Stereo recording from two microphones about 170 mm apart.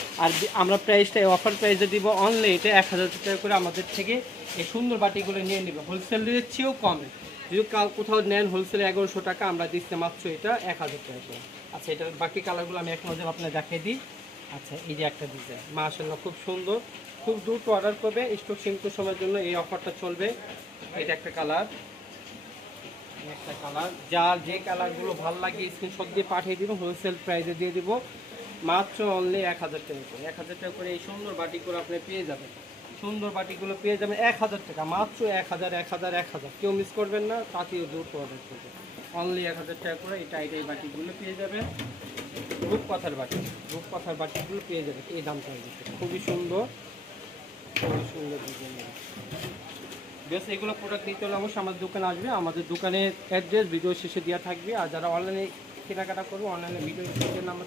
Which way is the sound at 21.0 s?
10° right (ahead or behind).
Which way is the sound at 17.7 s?
10° right (ahead or behind).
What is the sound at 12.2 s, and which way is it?
Speech, 5° right (ahead or behind).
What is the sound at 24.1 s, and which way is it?
Speech, centre (ahead or behind).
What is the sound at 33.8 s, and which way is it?
Speech, 5° right (ahead or behind).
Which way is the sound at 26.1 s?
20° right (ahead or behind).